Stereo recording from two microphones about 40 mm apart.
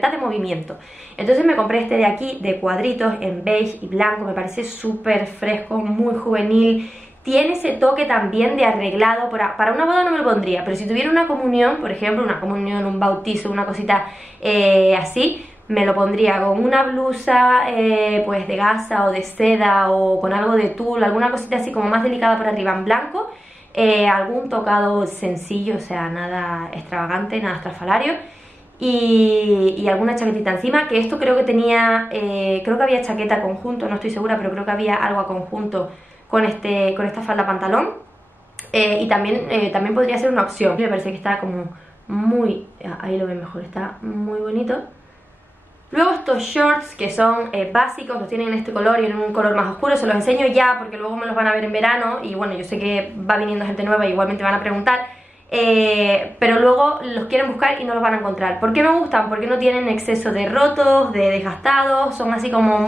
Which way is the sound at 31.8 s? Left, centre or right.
Centre.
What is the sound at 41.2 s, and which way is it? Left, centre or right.
A woman's voice, right.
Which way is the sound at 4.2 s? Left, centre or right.
Centre.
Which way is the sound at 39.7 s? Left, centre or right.
Centre.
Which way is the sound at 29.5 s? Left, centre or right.
Centre.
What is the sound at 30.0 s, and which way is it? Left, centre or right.
Speech, centre.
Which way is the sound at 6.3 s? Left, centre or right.
Centre.